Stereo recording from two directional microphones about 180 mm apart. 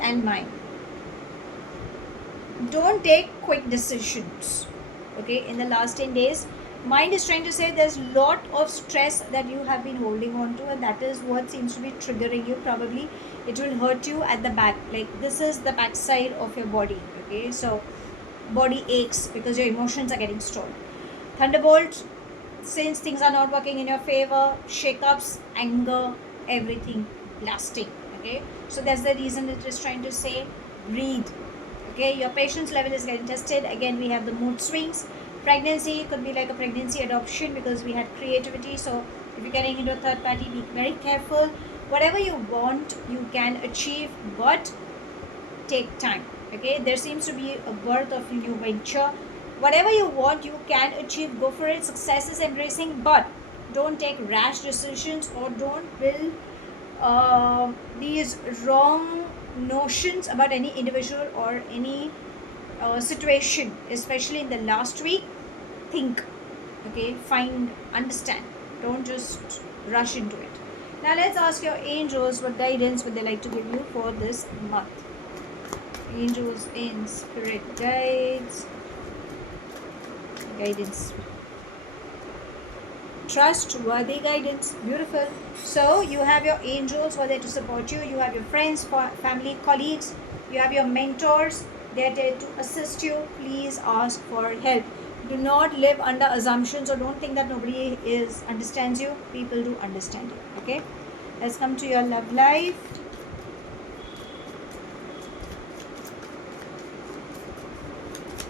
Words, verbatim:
and mind. Don't take quick decisions. Okay, in the last ten days, mind is trying to say there's a lot of stress that you have been holding on to, and that is what seems to be triggering you. Probably it will hurt you at the back, like this is the back side of your body. Okay, so body aches because your emotions are getting stored. Thunderbolt, since things are not working in your favor, shakeups, anger, everything lasting. Okay, so that's the reason it is trying to say breathe. Okay, your patience level is getting tested. Again, we have the mood swings. Pregnancy could be like a pregnancy adoption because we had creativity. So if you're getting into a third party, be very careful. Whatever you want, you can achieve, but take time. Okay, there seems to be a birth of a new venture. Whatever you want, you can achieve. Go for it. Success is embracing, but don't take rash decisions or don't build uh, these wrong notions about any individual or any uh, situation, especially in the last week. Think, okay, find, understand, don't just rush into it. Now let's ask your angels what guidance would they like to give you for this month. Angels in spirit guides, guidance, trustworthy guidance. Beautiful. So you have your angels who are there to support you. You have your friends, family, colleagues. You have your mentors. They are there to assist you. Please ask for help. Do not live under assumptions or don't think that nobody is understands you. People do understand you. Okay. Let's come to your love life.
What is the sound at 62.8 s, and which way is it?
A woman's voice, 45° left (ahead or behind).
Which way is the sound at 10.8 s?
40° left (ahead or behind).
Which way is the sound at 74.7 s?
40° left (ahead or behind).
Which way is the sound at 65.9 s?
40° left (ahead or behind).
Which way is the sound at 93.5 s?
40° left (ahead or behind).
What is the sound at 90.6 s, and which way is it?
A woman's voice, 50° left (ahead or behind).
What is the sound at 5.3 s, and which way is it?
A woman's voice, 40° left (ahead or behind).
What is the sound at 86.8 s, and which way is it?
A woman's voice, 45° left (ahead or behind).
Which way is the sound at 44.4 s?
40° left (ahead or behind).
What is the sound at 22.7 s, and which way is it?
A woman's voice, 40° left (ahead or behind).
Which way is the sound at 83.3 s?
35° left (ahead or behind).